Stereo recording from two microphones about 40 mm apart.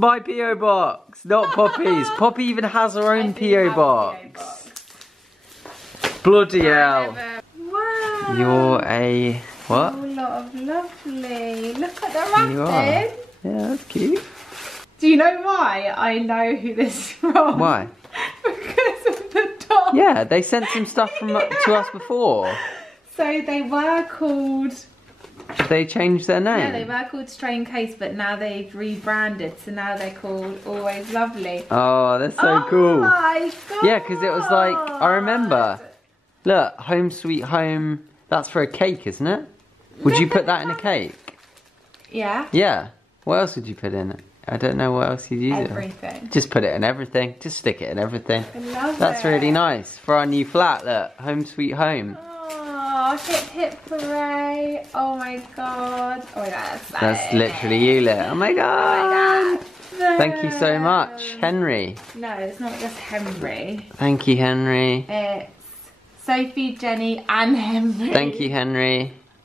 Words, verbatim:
My P O box, not Poppy's. Poppy even has her own P O box. P O box. Bloody hell. Wow. You're a what? A whole lot of lovely. Look at the wrapping. You are. Yeah, that's cute. Do you know why I know who this is from? Why? Because of the dog. Yeah, they sent some stuff from yeah. to us before. So they were called... Did they change their name? Yeah, they were called Stray and Case, but now they've rebranded, so now they're called Always Lovely. Oh, that's so oh cool. Oh my god. Yeah, because it was like, I remember. Look, Home Sweet Home. That's for a cake, isn't it? Would you put that in a cake? Yeah. Yeah. What else would you put in it? I don't know what else you'd use everything. it Everything. Just put it in everything. Just stick it in everything. I love That's it. really nice. For our new flat, look. Home Sweet Home. Oh, hip hip hooray. Oh my god. Oh my god, that's That's literally you, Lit. Oh my god. Oh my god. Thank you so much, Henry. No, it's not just Henry. Thank you, Henry. It's Sophie, Jenny and Henry. Thank you, Henry.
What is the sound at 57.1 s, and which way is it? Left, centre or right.
Speech, centre.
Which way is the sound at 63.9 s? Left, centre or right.
Left.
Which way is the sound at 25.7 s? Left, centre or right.
Left.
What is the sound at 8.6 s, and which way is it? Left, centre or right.
Speech, left.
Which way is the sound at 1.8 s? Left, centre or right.
Centre.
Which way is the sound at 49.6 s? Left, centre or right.
Left.